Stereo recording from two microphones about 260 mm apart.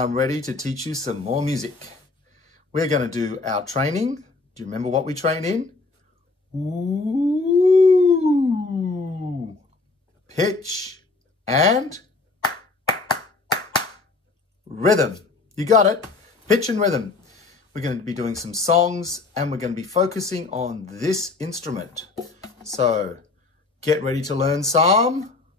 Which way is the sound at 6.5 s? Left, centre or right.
Right.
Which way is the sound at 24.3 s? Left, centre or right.
Right.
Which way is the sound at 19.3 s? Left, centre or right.
Right.